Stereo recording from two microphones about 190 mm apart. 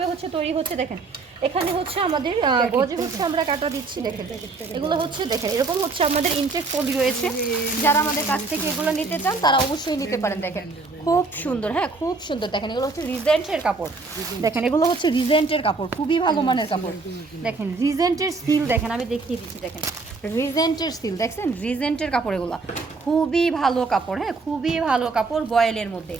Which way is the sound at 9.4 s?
20° left (ahead or behind).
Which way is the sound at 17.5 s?
5° right (ahead or behind).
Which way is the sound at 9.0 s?
10° left (ahead or behind).